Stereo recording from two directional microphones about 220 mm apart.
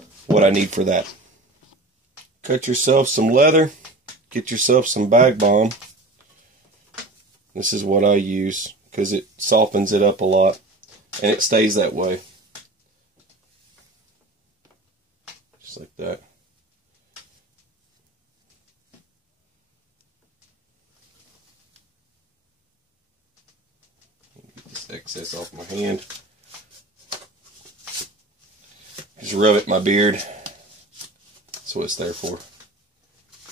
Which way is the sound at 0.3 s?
35° right (ahead or behind).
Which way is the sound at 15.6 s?
40° right (ahead or behind).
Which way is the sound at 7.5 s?
35° right (ahead or behind).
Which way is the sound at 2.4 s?
35° right (ahead or behind).